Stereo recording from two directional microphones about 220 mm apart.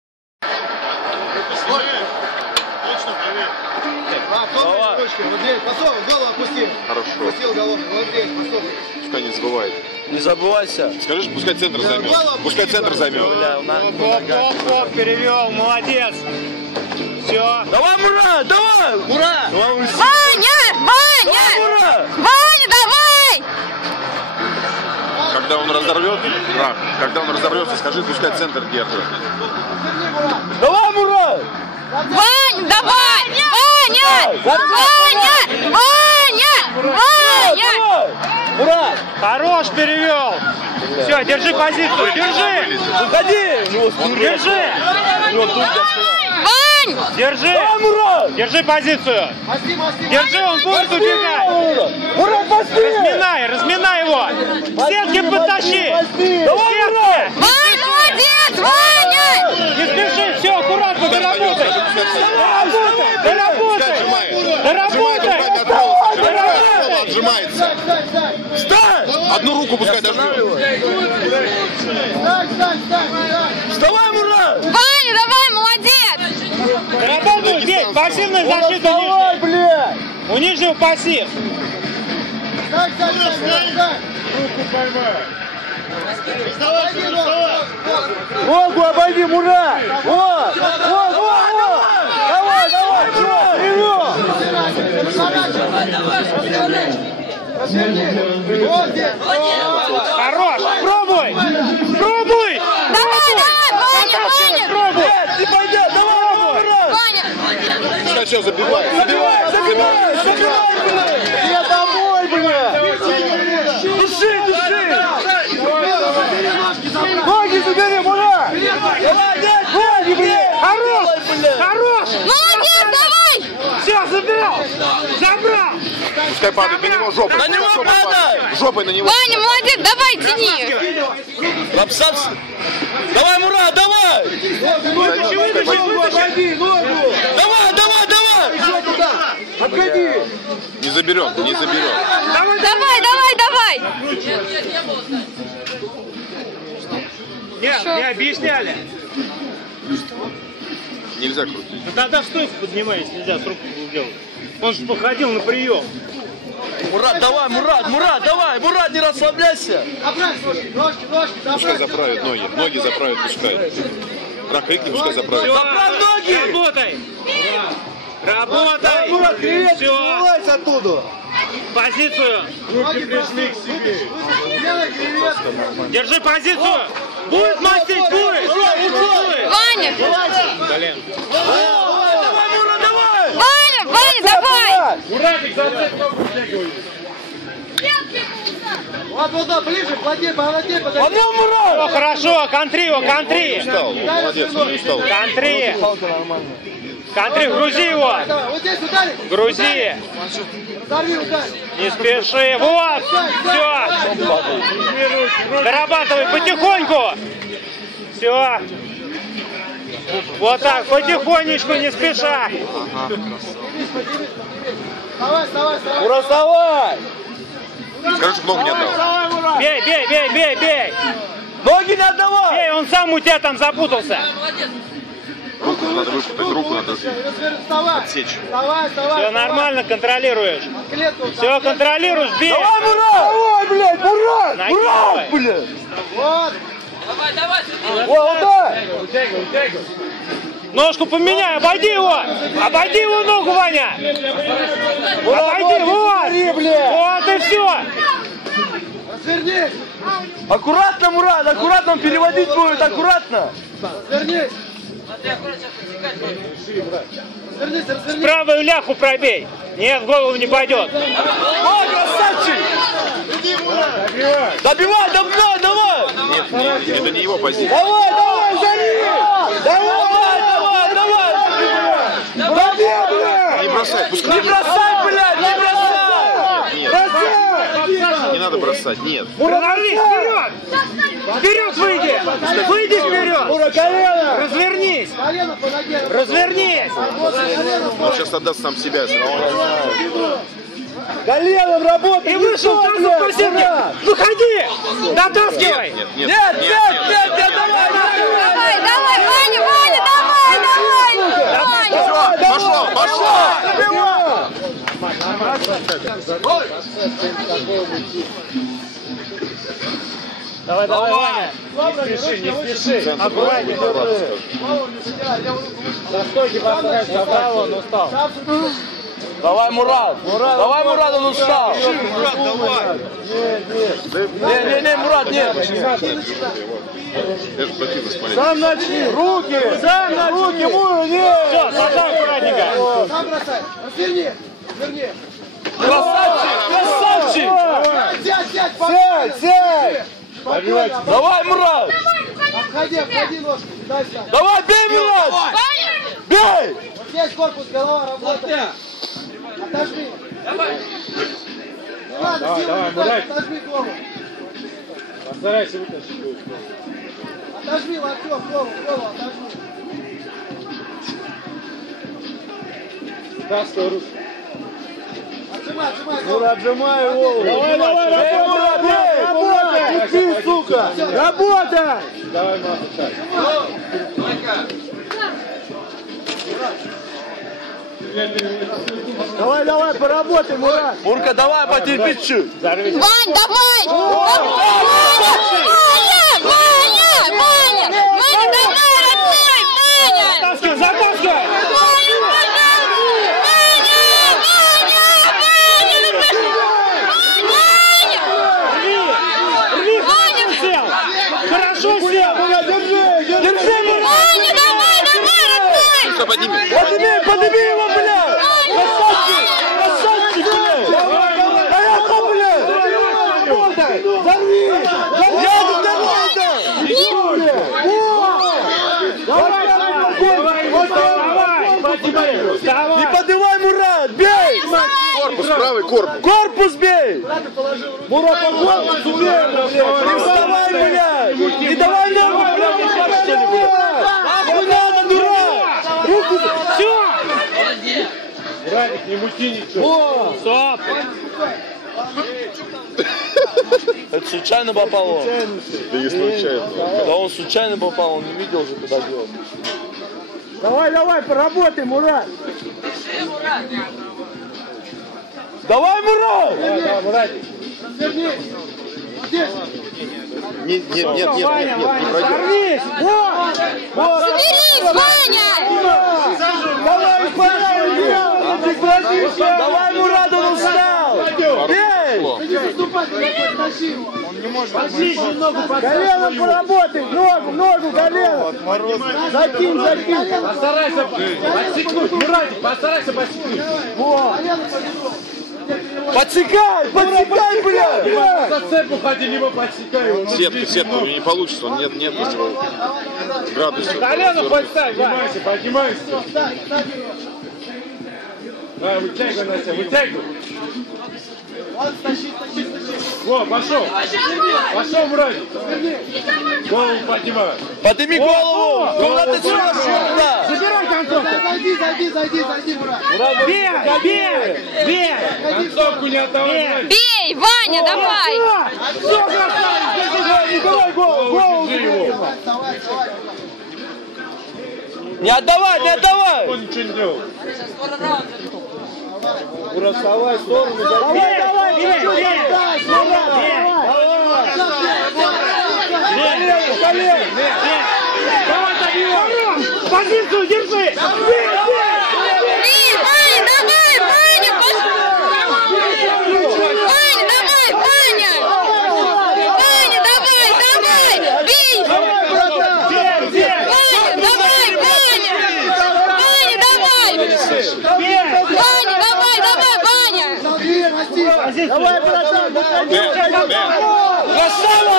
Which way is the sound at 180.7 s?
55° right (ahead or behind).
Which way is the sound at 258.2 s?
5° left (ahead or behind).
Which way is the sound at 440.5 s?
30° left (ahead or behind).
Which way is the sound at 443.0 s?
15° left (ahead or behind).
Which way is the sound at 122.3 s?
20° left (ahead or behind).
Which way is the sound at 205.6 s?
5° left (ahead or behind).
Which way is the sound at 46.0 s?
Centre (ahead or behind).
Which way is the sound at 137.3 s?
65° left (ahead or behind).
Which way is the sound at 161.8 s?
35° left (ahead or behind).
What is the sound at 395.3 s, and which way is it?
Run, 30° left (ahead or behind).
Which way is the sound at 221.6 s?
35° left (ahead or behind).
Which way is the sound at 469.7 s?
30° left (ahead or behind).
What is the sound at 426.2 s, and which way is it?
A man's voice, 35° left (ahead or behind).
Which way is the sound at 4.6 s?
90° left.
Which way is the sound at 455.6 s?
35° left (ahead or behind).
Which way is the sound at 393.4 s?
30° left (ahead or behind).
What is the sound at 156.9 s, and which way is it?
Speech, 70° left (ahead or behind).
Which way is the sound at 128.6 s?
20° left (ahead or behind).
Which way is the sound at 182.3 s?
60° left (ahead or behind).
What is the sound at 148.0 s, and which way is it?
Speech, 50° right (ahead or behind).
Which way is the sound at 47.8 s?
30° left (ahead or behind).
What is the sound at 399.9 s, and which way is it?
Chatter, 25° left (ahead or behind).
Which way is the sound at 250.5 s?
35° left (ahead or behind).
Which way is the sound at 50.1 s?
Centre (ahead or behind).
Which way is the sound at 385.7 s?
15° left (ahead or behind).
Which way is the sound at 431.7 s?
30° left (ahead or behind).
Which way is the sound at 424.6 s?
10° left (ahead or behind).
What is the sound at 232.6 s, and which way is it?
Speech, 25° left (ahead or behind).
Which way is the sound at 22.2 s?
10° left (ahead or behind).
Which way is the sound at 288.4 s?
15° left (ahead or behind).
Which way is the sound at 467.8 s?
20° left (ahead or behind).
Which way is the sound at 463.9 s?
15° left (ahead or behind).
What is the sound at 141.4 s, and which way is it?
A man's voice, 25° left (ahead or behind).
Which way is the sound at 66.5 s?
40° left (ahead or behind).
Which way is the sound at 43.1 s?
40° left (ahead or behind).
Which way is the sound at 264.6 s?
40° left (ahead or behind).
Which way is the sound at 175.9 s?
60° right (ahead or behind).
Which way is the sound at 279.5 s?
15° left (ahead or behind).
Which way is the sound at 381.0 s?
45° left (ahead or behind).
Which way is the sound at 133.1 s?
65° left (ahead or behind).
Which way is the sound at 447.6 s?
40° left (ahead or behind).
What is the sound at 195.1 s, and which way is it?
A man's voice, 5° left (ahead or behind).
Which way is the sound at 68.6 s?
60° left (ahead or behind).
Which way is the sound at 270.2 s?
35° left (ahead or behind).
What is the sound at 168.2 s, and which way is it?
A man's voice, 60° right (ahead or behind).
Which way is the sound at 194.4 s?
30° left (ahead or behind).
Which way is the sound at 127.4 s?
65° left (ahead or behind).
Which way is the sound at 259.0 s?
5° left (ahead or behind).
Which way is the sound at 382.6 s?
20° left (ahead or behind).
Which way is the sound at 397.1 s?
25° left (ahead or behind).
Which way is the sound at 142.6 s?
5° right (ahead or behind).